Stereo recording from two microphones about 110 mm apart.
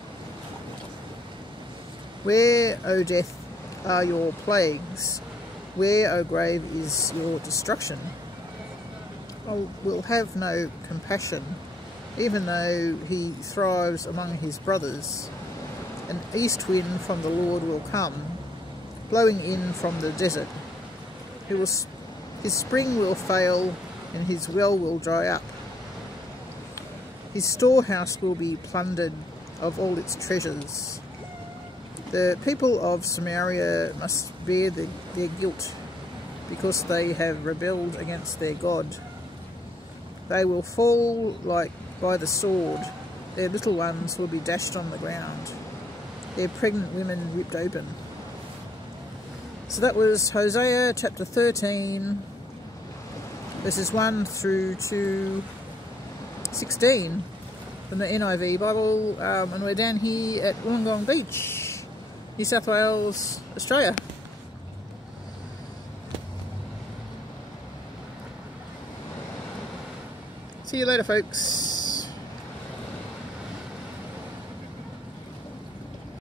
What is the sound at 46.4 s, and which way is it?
Speech, 30° left (ahead or behind).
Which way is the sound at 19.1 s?
30° left (ahead or behind).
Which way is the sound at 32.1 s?
25° left (ahead or behind).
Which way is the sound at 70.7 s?
35° left (ahead or behind).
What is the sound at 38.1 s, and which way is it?
Speech, 30° left (ahead or behind).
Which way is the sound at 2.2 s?
30° left (ahead or behind).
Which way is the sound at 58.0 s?
30° left (ahead or behind).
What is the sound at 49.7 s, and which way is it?
Speech, 30° left (ahead or behind).